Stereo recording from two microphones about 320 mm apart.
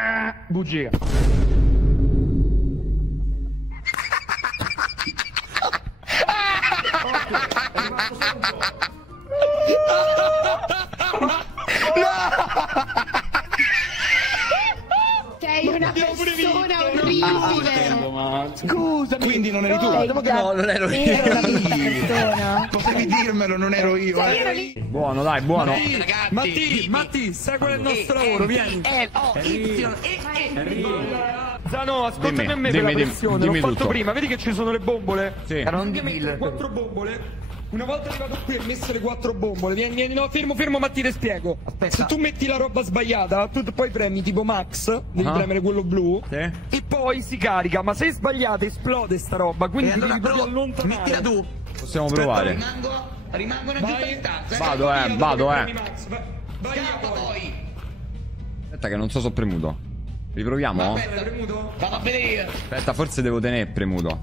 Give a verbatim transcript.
Bugia. Sei una persona orribile. Scusa, quindi non eri tu? No, non ero io. Potevi dirmelo, non ero io. Eh. Buono, dai, buono. Matti, Matti, segui il nostro lavoro, vieni. Zano, ascoltami a me per la pressione. L'ho fatto prima, vedi che ci sono le bombole? Sì. Non di mille. Quattro bombole. Una volta arrivato qui e messo le quattro bombole, vieni, vieni, no, fermo, fermo, ma ti spiego. Aspetta. Se tu metti la roba sbagliata, tu poi premi tipo max, devi uh-huh. premere quello blu, sì. e poi si carica, ma se sbagliate esplode sta roba, quindi allora, devi proprio allontanare. Mettila tu. Possiamo Aspetta, provare. Rimango, rimangono in tutta distanza. Vado, eh, vado, eh. Vai, Scappa poi. Aspetta che non so se ho premuto. Riproviamo? Aspetta, premuto. Vado a vedere. Aspetta, forse devo tenere premuto.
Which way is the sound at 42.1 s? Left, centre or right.
Left.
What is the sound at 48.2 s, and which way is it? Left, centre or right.
Speech, centre.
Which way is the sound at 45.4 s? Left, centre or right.
Left.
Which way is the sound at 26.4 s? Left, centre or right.
Left.